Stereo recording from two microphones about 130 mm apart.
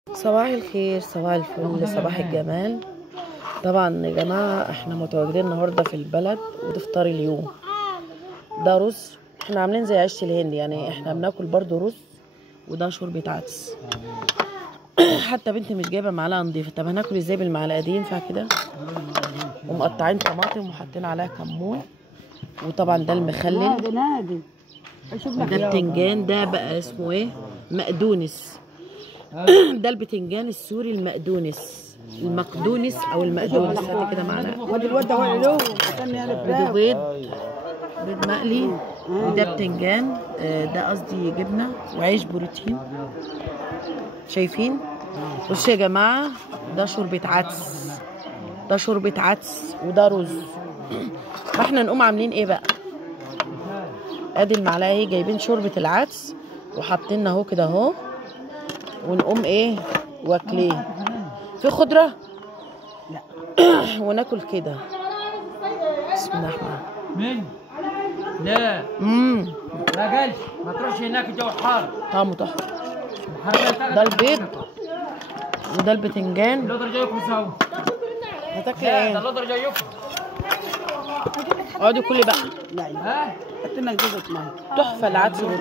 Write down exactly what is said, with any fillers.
صباح الخير، صباح الفل، صباح الجمال. طبعا يا جماعه احنا متواجدين النهارده في البلد وده فطار اليوم. ده رز، احنا عاملين زي عيش الهند، يعني احنا بناكل برضو رز وده شوربه عدس. حتى بنتي مش جايبه معلقه نضيفه. طب هناكل ازاي بالمعلقه دي؟ ينفع كده؟ ومقطعين طماطم وحاطين عليها كمون، وطبعا ده المخلل، ده البتنجان، ده بقى اسمه ايه؟ مقدونس. ده البتنجان السوري المقدونس، المقدونس او المقدونس. هاتي كده معلقه. ده بيض بيض مقلي، وده بتنجان، ده قصدي جبنه، وعيش بروتين. شايفين؟ بصوا يا جماعه، ده شوربه عدس، ده شوربه عدس، وده رز. فاحنا نقوم عاملين ايه بقى؟ ادي المعلقه اهي، جايبين شوربه العدس وحاطين اهو كده اهو، ونقوم ايه؟ واكليه. في خضره؟ لا. وناكل كده. بسم الله الرحمن الرحيم. لا امم ما قالش ما تروحش هناك، الجو حار. طعمه تحفه. ده البيض وده البتنجان. اللودر جايكم سوا. هتاكلي ايه؟ ده اللودر جايكم. اقعدي كلي بقى. لا ها؟ حطي لنا جوزة ميه. تحفه العدس.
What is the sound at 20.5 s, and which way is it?
Speech, 10° right (ahead or behind).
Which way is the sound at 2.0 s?
35° right (ahead or behind).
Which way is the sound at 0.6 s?
35° right (ahead or behind).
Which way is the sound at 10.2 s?
40° right (ahead or behind).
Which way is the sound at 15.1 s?
40° right (ahead or behind).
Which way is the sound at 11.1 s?
Centre (ahead or behind).